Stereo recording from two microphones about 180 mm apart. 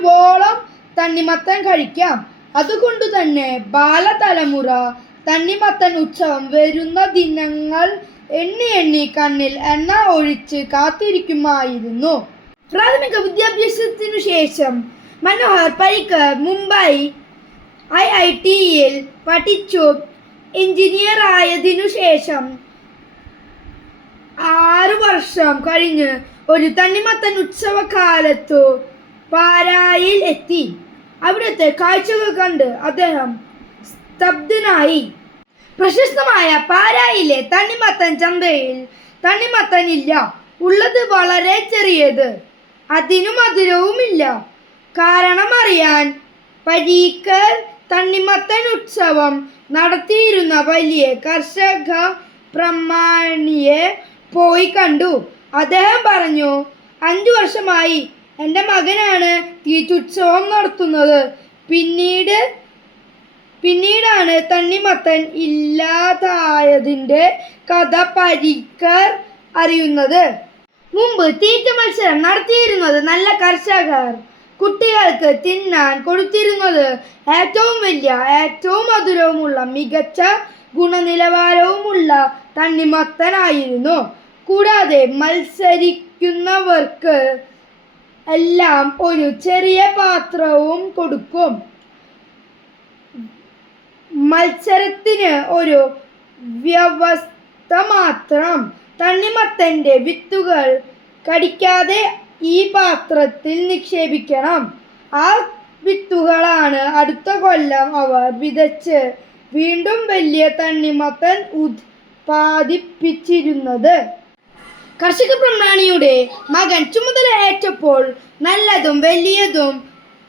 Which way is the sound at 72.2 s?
15° left (ahead or behind).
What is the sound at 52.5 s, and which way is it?
A woman's voice, 20° left (ahead or behind).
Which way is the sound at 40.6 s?
15° left (ahead or behind).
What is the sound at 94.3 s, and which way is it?
A woman's voice, 15° left (ahead or behind).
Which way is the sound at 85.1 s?
20° left (ahead or behind).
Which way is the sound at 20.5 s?
15° left (ahead or behind).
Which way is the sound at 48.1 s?
20° left (ahead or behind).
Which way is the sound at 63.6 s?
30° right (ahead or behind).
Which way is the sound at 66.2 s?
25° left (ahead or behind).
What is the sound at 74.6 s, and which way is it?
Speech, 15° left (ahead or behind).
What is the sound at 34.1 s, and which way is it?
A woman's voice, 10° left (ahead or behind).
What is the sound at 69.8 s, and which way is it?
A child's voice, 20° left (ahead or behind).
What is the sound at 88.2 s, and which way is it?
A child's voice, 20° left (ahead or behind).